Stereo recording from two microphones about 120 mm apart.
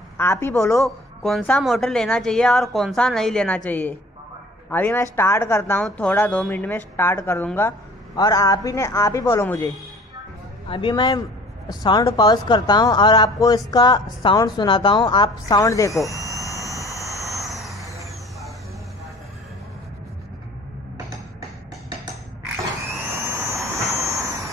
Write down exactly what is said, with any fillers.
आप ही बोलो कौन सा मोटर लेना चाहिए और कौन सा नहीं लेना चाहिए। अभी मैं स्टार्ट करता हूँ, थोड़ा दो मिनट में स्टार्ट कर दूँगा और आप ही ने आप ही बोलो मुझे। अभी मैं साउंड पॉज करता हूँ और आपको इसका साउंड सुनाता हूँ, आप साउंड देखो।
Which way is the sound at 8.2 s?
30° left (ahead or behind).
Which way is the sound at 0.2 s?
20° left (ahead or behind).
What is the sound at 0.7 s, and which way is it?
A woman's voice, 5° left (ahead or behind).